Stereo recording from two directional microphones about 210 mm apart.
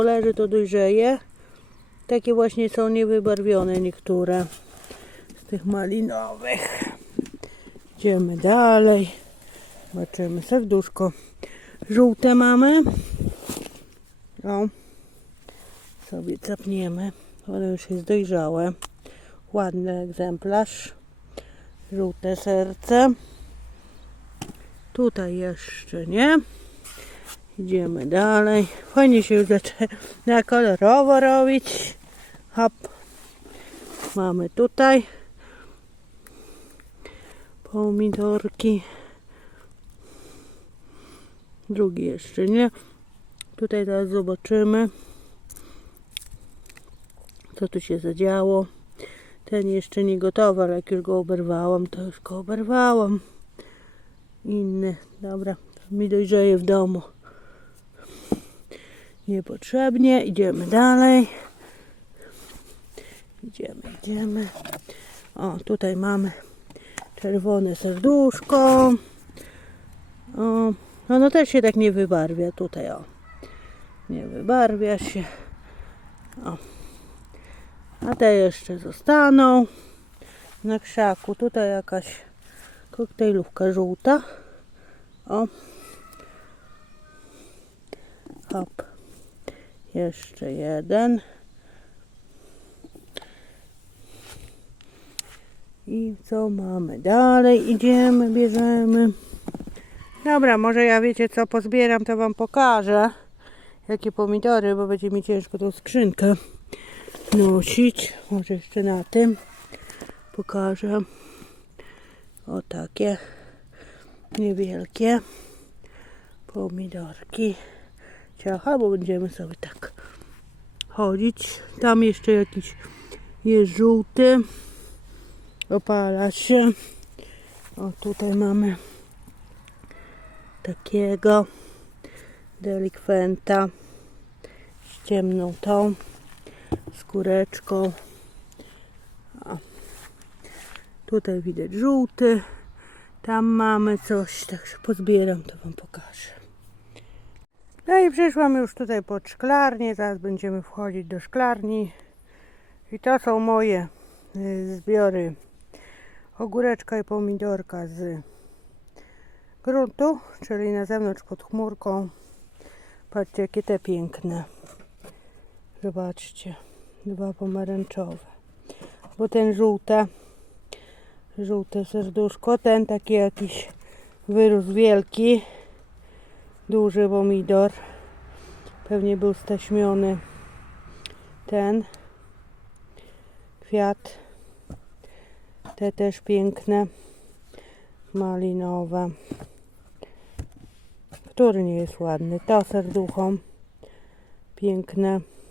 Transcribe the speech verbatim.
Leży, to dojrzeje. Takie właśnie są niewybarwione niektóre z tych malinowych. Idziemy dalej. Zobaczymy, serduszko żółte mamy. O, sobie capniemy. One już jest dojrzałe. Ładny egzemplarz. Żółte serce. Tutaj jeszcze nie. Idziemy dalej. Fajnie się już zaczyna kolorowo robić. Hop. Mamy tutaj pomidorki. Drugi jeszcze nie. Tutaj teraz zobaczymy, co tu się zadziało. Ten jeszcze nie gotowy, ale jak już go oberwałam, to już go oberwałam. Inny. Dobra, to mi dojrzeje w domu. Niepotrzebnie. Idziemy dalej. Idziemy, idziemy. O, tutaj mamy czerwone serduszko. O, ono też się tak nie wybarwia. Tutaj, o. Nie wybarwia się. O. A te jeszcze zostaną na krzaku. Tutaj jakaś koktajlówka żółta. O. Hop. Jeszcze jeden. I co mamy dalej? Idziemy, bierzemy. Dobra, może ja wiecie co pozbieram, to wam pokażę. Jakie pomidory, bo będzie mi ciężko tą skrzynkę nosić. Może jeszcze na tym pokażę. O takie niewielkie pomidorki. Ciacha, bo będziemy sobie tak chodzić. Tam jeszcze jakiś jest żółty. Opala się. O, tutaj mamy takiego delikwenta z ciemną tą skóreczką. O. Tutaj widać żółty. Tam mamy coś, także pozbieram, to wam pokażę. No i przyszłam już tutaj pod szklarnię. Zaraz będziemy wchodzić do szklarni. I to są moje zbiory ogóreczka i pomidorka z gruntu, czyli na zewnątrz pod chmurką. Patrzcie, jakie te piękne. Zobaczcie, dwa pomarańczowe. Bo ten żółte, żółte serduszko, ten taki jakiś wyrósł wielki, duży pomidor. Pewnie był staśmiony ten kwiat. Te też piękne, malinowe. Który nie jest ładny? To serducho piękne.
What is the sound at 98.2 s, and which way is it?
Speech, 15° left (ahead or behind).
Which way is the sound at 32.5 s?
5° left (ahead or behind).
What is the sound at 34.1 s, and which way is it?
Speech, 5° right (ahead or behind).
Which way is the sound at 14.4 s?
15° left (ahead or behind).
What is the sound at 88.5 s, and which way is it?
Speech, 5° left (ahead or behind).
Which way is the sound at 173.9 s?
10° left (ahead or behind).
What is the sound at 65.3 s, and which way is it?
Speech, centre (ahead or behind).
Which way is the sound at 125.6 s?
20° left (ahead or behind).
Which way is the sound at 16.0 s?
15° left (ahead or behind).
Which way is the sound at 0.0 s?
Centre (ahead or behind).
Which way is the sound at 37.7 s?
5° right (ahead or behind).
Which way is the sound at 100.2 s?
10° left (ahead or behind).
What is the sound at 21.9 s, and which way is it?
Speech, 10° left (ahead or behind).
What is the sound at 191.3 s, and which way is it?
Speech, 10° left (ahead or behind).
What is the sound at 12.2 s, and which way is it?
Speech, 30° left (ahead or behind).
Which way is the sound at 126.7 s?
35° left (ahead or behind).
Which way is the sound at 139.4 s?
20° left (ahead or behind).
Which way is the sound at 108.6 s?
25° left (ahead or behind).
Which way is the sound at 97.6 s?
Centre (ahead or behind).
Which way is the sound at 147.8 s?
5° left (ahead or behind).